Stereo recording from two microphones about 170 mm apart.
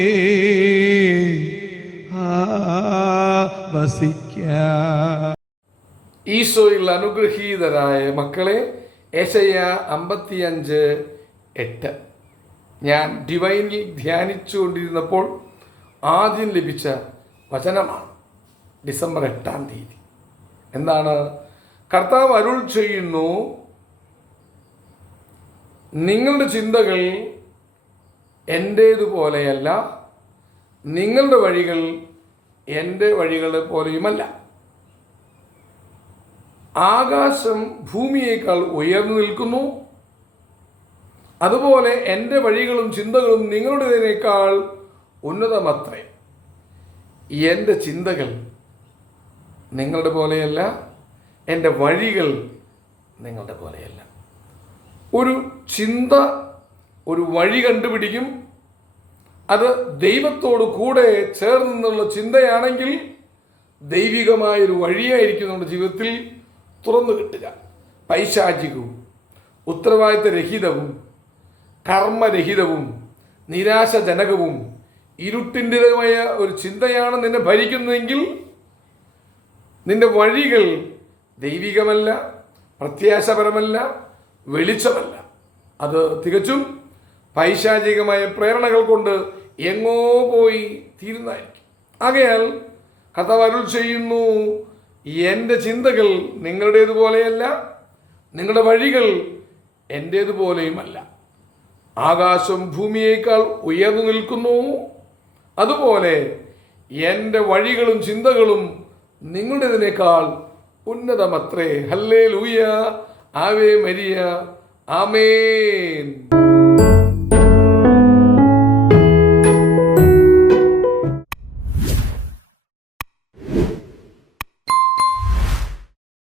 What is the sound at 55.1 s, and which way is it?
A man's voice, 10° right (ahead or behind).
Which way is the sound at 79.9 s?
5° right (ahead or behind).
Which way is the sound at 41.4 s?
10° right (ahead or behind).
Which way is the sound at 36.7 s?
10° right (ahead or behind).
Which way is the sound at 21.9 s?
10° right (ahead or behind).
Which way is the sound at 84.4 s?
10° right (ahead or behind).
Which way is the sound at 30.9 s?
10° right (ahead or behind).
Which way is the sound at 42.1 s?
10° right (ahead or behind).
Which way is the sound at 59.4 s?
10° right (ahead or behind).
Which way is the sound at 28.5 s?
10° right (ahead or behind).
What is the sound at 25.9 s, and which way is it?
A man's voice, 10° right (ahead or behind).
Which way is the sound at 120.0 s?
Centre (ahead or behind).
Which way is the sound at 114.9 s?
10° right (ahead or behind).